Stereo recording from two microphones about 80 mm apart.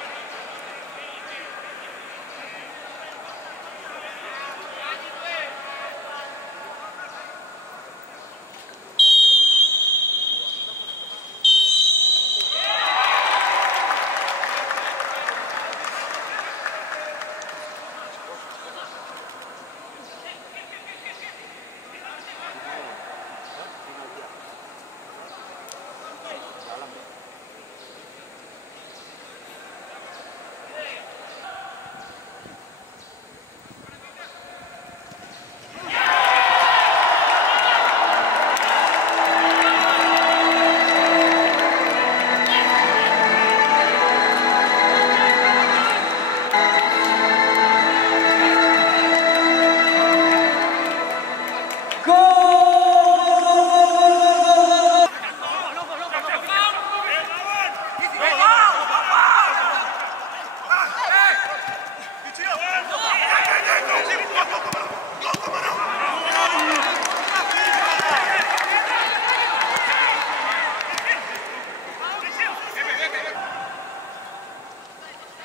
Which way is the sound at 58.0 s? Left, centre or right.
Right.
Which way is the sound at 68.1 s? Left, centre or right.
Centre.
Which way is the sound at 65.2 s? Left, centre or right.
Centre.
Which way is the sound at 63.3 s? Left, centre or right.
Right.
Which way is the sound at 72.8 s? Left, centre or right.
Centre.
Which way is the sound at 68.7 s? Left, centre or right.
Left.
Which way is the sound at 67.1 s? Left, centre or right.
Left.